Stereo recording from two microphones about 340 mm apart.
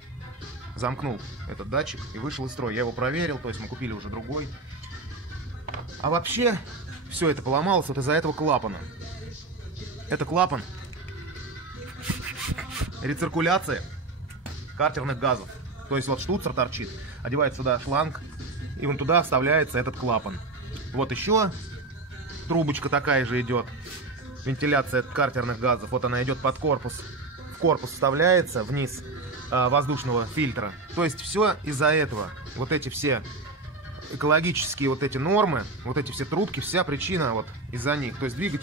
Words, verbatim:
замкнул этот датчик и вышел из строя. Я его проверил, то есть мы купили уже другой. А вообще, все это поломалось вот из-за этого клапана. Это клапан рециркуляции картерных газов. То есть вот штуцер торчит, одевает сюда шланг, и вон туда вставляется этот клапан. Вот еще трубочка такая же идет. Вентиляция картерных газов. Вот она идет под корпус. В корпус вставляется вниз а, воздушного фильтра. То есть все из-за этого. Вот эти все экологические вот эти нормы, вот эти все трубки, вся причина вот из-за них. То есть двигатель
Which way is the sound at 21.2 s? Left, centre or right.
Centre.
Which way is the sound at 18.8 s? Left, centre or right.
Centre.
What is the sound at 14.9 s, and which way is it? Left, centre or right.
Speech, centre.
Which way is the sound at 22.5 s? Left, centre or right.
Centre.